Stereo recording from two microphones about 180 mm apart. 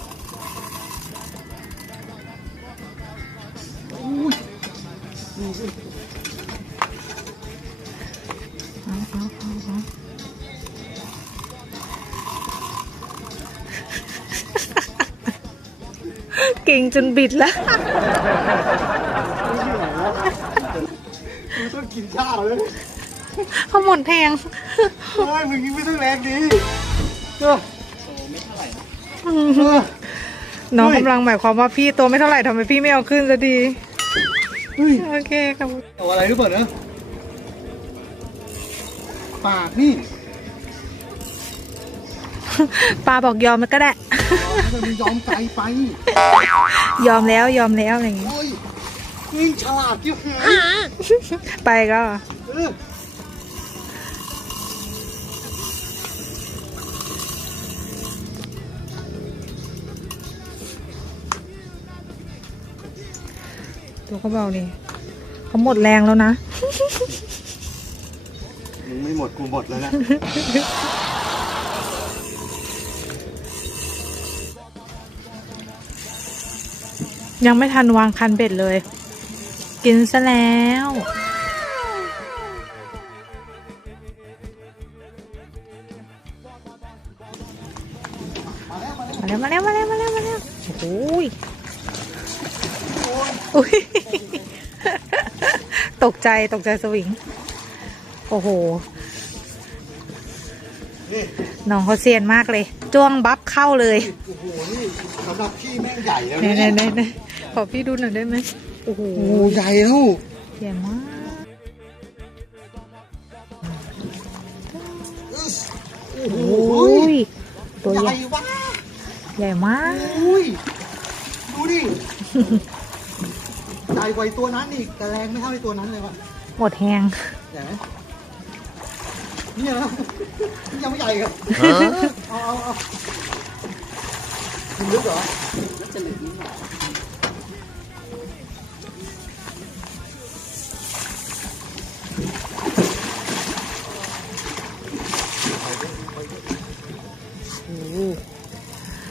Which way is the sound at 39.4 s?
60° left (ahead or behind).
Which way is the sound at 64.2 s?
5° left (ahead or behind).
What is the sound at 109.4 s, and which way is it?
Speech, 55° left (ahead or behind).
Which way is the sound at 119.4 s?
5° right (ahead or behind).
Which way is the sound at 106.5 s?
Centre (ahead or behind).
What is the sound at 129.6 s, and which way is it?
Speech, 15° left (ahead or behind).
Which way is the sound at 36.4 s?
90° left.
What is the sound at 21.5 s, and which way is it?
Speech, 5° right (ahead or behind).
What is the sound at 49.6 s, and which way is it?
Speech, 35° left (ahead or behind).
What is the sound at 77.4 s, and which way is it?
Speech, centre (ahead or behind).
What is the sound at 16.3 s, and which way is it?
Chatter, 10° right (ahead or behind).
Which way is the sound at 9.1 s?
5° right (ahead or behind).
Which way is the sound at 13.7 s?
Centre (ahead or behind).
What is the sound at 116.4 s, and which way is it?
A woman's voice, 10° left (ahead or behind).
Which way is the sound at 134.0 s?
Centre (ahead or behind).